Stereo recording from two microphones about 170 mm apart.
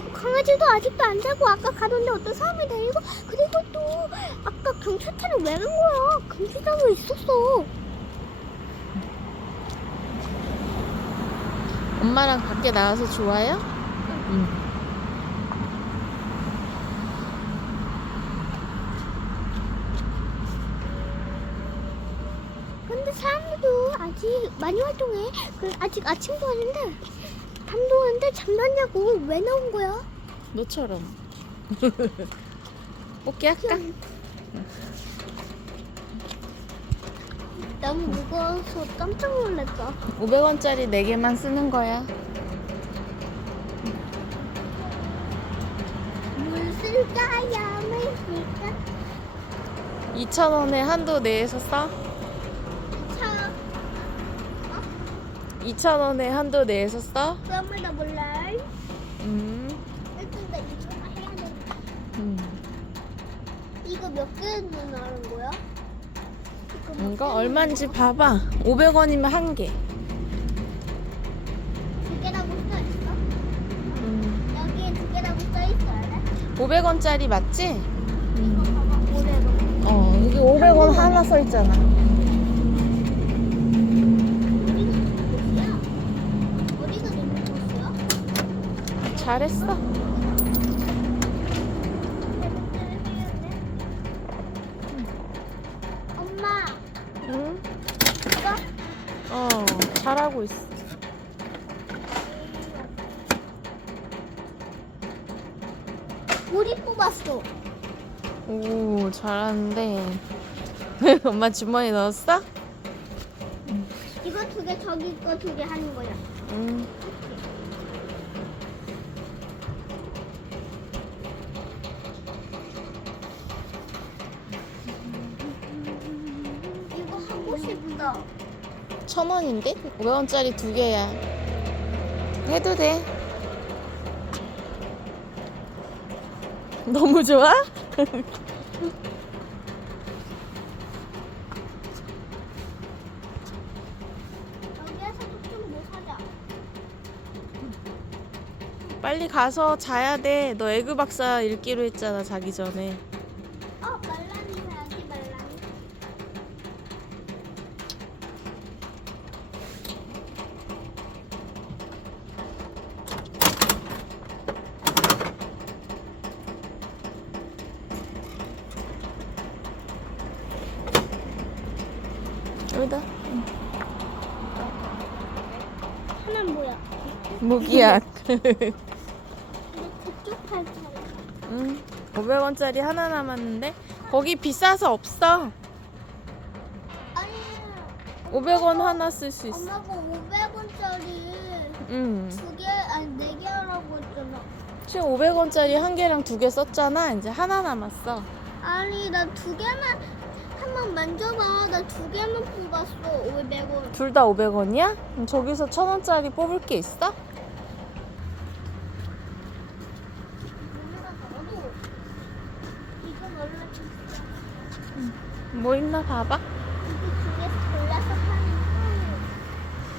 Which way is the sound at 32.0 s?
55° left (ahead or behind).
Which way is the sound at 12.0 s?
20° left (ahead or behind).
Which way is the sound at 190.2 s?
20° left (ahead or behind).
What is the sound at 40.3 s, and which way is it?
A woman's voice, 35° left (ahead or behind).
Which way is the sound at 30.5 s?
55° left (ahead or behind).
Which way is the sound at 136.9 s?
10° left (ahead or behind).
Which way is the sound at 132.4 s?
10° left (ahead or behind).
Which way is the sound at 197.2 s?
Centre (ahead or behind).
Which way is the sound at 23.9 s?
5° right (ahead or behind).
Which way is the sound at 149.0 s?
Centre (ahead or behind).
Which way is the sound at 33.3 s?
65° left (ahead or behind).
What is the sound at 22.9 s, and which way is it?
Vehicle, 10° left (ahead or behind).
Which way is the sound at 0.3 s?
Centre (ahead or behind).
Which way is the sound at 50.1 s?
Centre (ahead or behind).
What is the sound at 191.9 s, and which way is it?
A woman's voice, 10° left (ahead or behind).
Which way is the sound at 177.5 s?
20° right (ahead or behind).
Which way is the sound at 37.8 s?
5° left (ahead or behind).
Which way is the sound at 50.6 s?
10° left (ahead or behind).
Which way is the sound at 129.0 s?
25° left (ahead or behind).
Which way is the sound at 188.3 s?
5° left (ahead or behind).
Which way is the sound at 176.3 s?
40° left (ahead or behind).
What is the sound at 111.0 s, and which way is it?
Speech, centre (ahead or behind).